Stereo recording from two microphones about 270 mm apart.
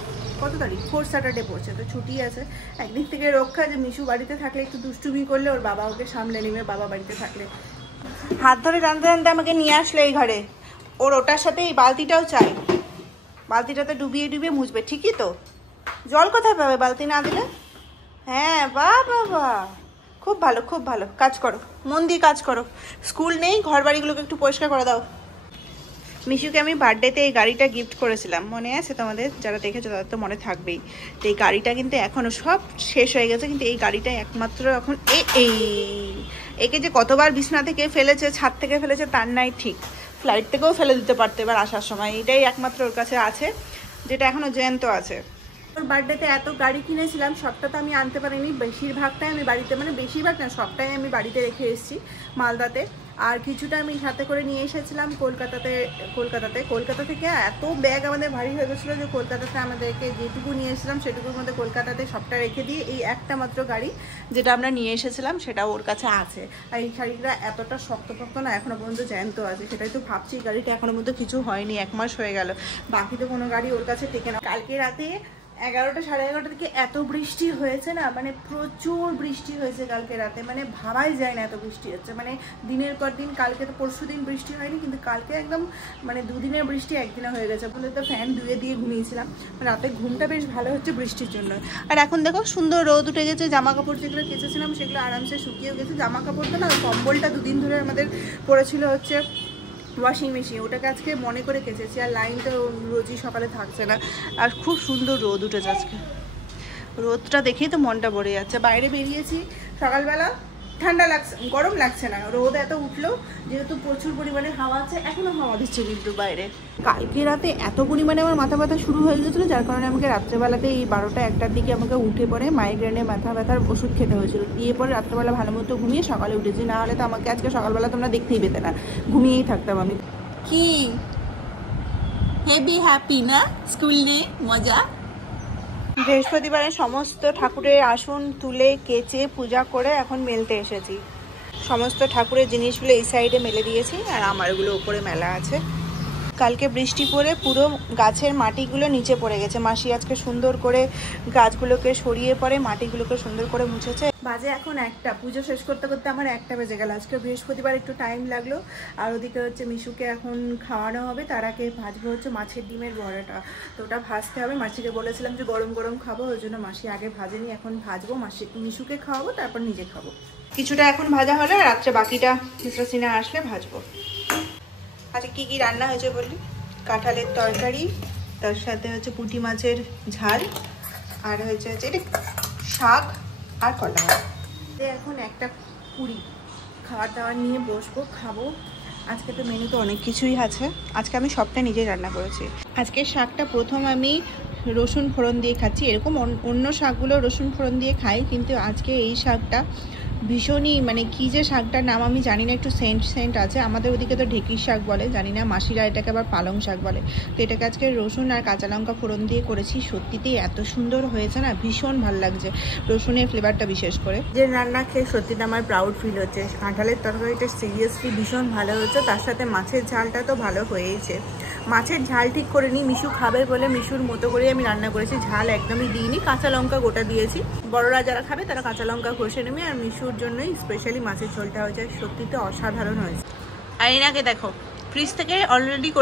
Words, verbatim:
কত তারিখ, four Saturday পড়ছে, তো ছুটি আছে। একদিক থেকে রক্ষা যে মিশু বাড়িতে থাকলে একটু দুষ্টুমি করলে ওর বাবা ওকে সামলে নেবে, বাবা বাড়িতে থাকলে। হাত ধরে টানতে টানতে আমাকে নিয়ে আসলে এই ঘরে, ওর ওটার সাথে এই বালতিটাও চাই, বালতিটাতে ডুবিয়ে ডুবিয়ে মুছবে। ঠিকই তো, জল কোথায় পাবে বালতি না দিলে? হ্যাঁ বাহ বাবা, খুব ভালো খুব ভালো, কাজ করো, মন দিয়ে কাজ করো। স্কুল নেই, ঘর বাড়িগুলোকে একটু পরিষ্কার করে দাও। মিশুকে আমি বার্থডেতে এই গাড়িটা গিফট করেছিলাম, মনে আছে তোমাদের? যারা দেখেছো তাদের তো মনে থাকবেই। তো এই গাড়িটা কিন্তু এখনও সব শেষ হয়ে গেছে, কিন্তু এই গাড়িটা একমাত্র এখন এই একে যে কতবার বিছনা থেকে ফেলেছে, ছাদ থেকে ফেলেছে তার নাই ঠিক, ফ্লাইট থেকেও ফেলে দিতে পারতো এবার আসার সময়। এটাই একমাত্র ওর কাছে আছে, যেটা এখনও জ্যান্ত আছে। ওর বার্থডেতে এত গাড়ি কিনেছিলাম, সবটা তো আমি আনতে পারিনি, বেশিরভাগটাই আমি বাড়িতে, মানে বেশিরভাগ না সবটাই আমি বাড়িতে রেখে এসেছি মালদাতে। আর কিছুটা আমি সাথে করে নিয়ে এসেছিলাম কলকাতাতে। কলকাতাতে কলকাতা থেকে এত ব্যাগ আমাদের ভারী হয়ে গেছিলো যে কলকাতাতে আমাদেরকে যেটুকু নিয়ে এসেছিলাম সেটুকুর মধ্যে কলকাতাতে সবটা রেখে দিয়ে এই একটা মাত্র গাড়ি যেটা আমরা নিয়ে এসেছিলাম সেটা ওর কাছে আছে। আর এই শাড়িটা এতটা শক্তপোক্ত না, এখনও পর্যন্ত জ্যান্ত আছে। সেটাই তো ভাবছি, গাড়িটা এখনও পর্যন্ত কিছু হয়নি, এক মাস হয়ে গেল, বাকি তো কোনো গাড়ি ওর কাছে টেকে না। কালকে রাতে এগারোটা সাড়ে এগারোটা থেকে এত বৃষ্টি হয়েছে না, মানে প্রচুর বৃষ্টি হয়েছে কালকে রাতে, মানে ভাবাই যায় না এত বৃষ্টি হচ্ছে। মানে দিনের পর দিন, কালকে তো পরশু দিন বৃষ্টি হয়নি, কিন্তু কালকে একদম মানে দুদিনের বৃষ্টি একদিনে হয়ে গেছে। বলে তো ফ্যান ধুয়ে দিয়ে ঘুমিয়েছিলাম, রাতে ঘুমটা বেশ ভালো হচ্ছে বৃষ্টির জন্য। আর এখন দেখো সুন্দর রোদ উঠে গেছে, জামা কাপড় যেগুলো কেচেছিলাম সেগুলো আরামসে শুকিয়েও গেছে। জামা কাপড় তো না, কম্বলটা দুদিন ধরে আমাদের পড়েছিল হচ্ছে ওয়াশিং মেশিন, ওটাকে আজকে মনে করে কেচেছি। আর লাইনটা রোজই সকালে থাকছে না, আর খুব সুন্দর রোদ উঠেছে আজকে, রোদটা দেখেই তো মনটা ভরে যাচ্ছে। বাইরে বেরিয়েছি সকালবেলা, ঠান্ডা লাগছে, গরম লাগছে না, রোদ এত উঠলো যেহেতু প্রচুর পরিমাণে হাওয়া আছে, এখনও হাওয়া দিচ্ছে কিন্তু বাইরে। কালকে রাতে এত পরিমাণে আমার মাথা ব্যথা শুরু হয়ে গেছিলো, যার কারণে আমাকে রাত্রেবেলাতে এই বারোটা একটার দিকে আমাকে উঠে পড়ে মাইগ্রেনে মাথা ব্যথার ওষুধ খেতে হয়েছিল। দিয়ে পরে রাত্রেবেলা ভালো মতো ঘুমিয়ে সকালে উঠেছি, না হলে তো আমাকে আজকে সকালবেলা তোমরা দেখতেই পেতে না, ঘুমিয়েই থাকতাম আমি। কি হেভি হ্যাপি না, স্কুল নিয়ে মজা। বৃহস্পতিবারে সমস্ত ঠাকুরের আসন তুলে কেচে পূজা করে এখন মেলতে এসেছি। সমস্ত ঠাকুরের জিনিসগুলো এই সাইডে মেলে দিয়েছি, আর আমারগুলো উপরে মেলা আছে। কালকে বৃষ্টি পড়ে পুরো গাছের মাটিগুলো নিচে পড়ে গেছে। মাসি আজকে সুন্দর করে গাছগুলোকে সরিয়ে পরে মাটিগুলোকে সুন্দর করে মুছেছে। বাজে এখন একটা, পুজো শেষ করতে করতে আমার একটা বেজে গেল। আজকে বৃহস্পতিবার একটু টাইম লাগলো। আর ওদিকে হচ্ছে মিশুকে এখন খাওয়ানো হবে, তার আগে ভাজবো হচ্ছে মাছের ডিমের বড়াটা, তো ওটা ভাজতে হবে। মাসিকে বলেছিলাম যে গরম গরম খাবো, ওই জন্য মাসি আগে ভাজেনি, এখন ভাজবো, মাসি মিশুকে খাওয়াবো, তারপর নিজে খাবো। কিছুটা এখন ভাজা হলে রাত্রে বাকিটা মিস্টার সিনহা আসলে ভাজবো। আচ্ছা কি কি রান্না হয়েছে বললি? কাঁঠালের তরকারি, তার সাথে হচ্ছে পুঁটি মাছের ঝাল, আর হয়েছে হচ্ছে এটা শাক আর কলা। এখন একটা কুড়ি খাবার দাবার নিয়ে বসবো, খাবো। আজকে তো মেনুতে অনেক কিছুই আছে, আজকে আমি সবটা নিজেই রান্না করেছি। আজকে শাকটা প্রথম আমি রসুন ফোড়ন দিয়ে খাচ্ছি। এরকম অন্য শাকগুলো রসুন ফোড়ন দিয়ে খাই, কিন্তু আজকে এই শাকটা ভীষণই, মানে কি যে শাকটার নাম আমি জানি না, একটু সেন্ট সেন্ট আছে। আমাদের ওদিকে তো ঢেঁকির শাক বলে, জানি না মাসিরা এটাকে আবার পালং শাক বলে। তো এটাকে আজকে রসুন আর কাঁচা লঙ্কা ফোড়ন দিয়ে করেছি। সত্যিতেই এত সুন্দর হয়েছে না, ভীষণ ভালো লাগছে রসুনের ফ্লেভারটা বিশেষ করে। যে রান্না খেয়ে সত্যিটা আমার প্রাউড ফিল হচ্ছে। কাঁঠালের তরকারিটা সিরিয়াসলি ভীষণ ভালো হচ্ছে, তার সাথে মাছের ঝালটা তো ভালো হয়েছে। মাছের ঝাল ঠিক করে নিই, মিশু খাবে বলে মিশুর মতো করে আমি রান্না করেছি, ঝাল একদমই দিইনি, কাঁচা লঙ্কা গোটা দিয়েছি। বড়রা যারা খাবে তারা কাঁচা লঙ্কা ঘষে নেবে, আর মিশুর জন্যই স্পেশালি মাছের ঝোলটা হয়েছে। সত্যিতে অসাধারণ হয়েছে। আইনাকে দেখো, ফ্রিজ থেকে অলরেডি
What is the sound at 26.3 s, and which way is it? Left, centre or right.
A woman's voice, centre.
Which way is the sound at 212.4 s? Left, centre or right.
Centre.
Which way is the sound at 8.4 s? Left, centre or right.
Centre.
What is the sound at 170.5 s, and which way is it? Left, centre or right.
A woman's voice, centre.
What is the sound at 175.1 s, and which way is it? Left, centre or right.
A woman's voice, centre.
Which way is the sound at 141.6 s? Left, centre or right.
Centre.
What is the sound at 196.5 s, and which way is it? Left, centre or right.
A woman's voice, centre.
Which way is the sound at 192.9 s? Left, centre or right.
Centre.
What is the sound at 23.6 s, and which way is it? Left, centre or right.
A woman's voice, centre.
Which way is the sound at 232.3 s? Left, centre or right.
Centre.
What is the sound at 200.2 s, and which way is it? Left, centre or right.
A woman's voice, centre.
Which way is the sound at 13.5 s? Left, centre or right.
Centre.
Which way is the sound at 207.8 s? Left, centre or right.
Centre.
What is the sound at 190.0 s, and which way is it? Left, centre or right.
A woman's voice, centre.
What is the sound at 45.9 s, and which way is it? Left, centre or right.
A woman's voice, centre.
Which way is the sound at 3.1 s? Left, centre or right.
Centre.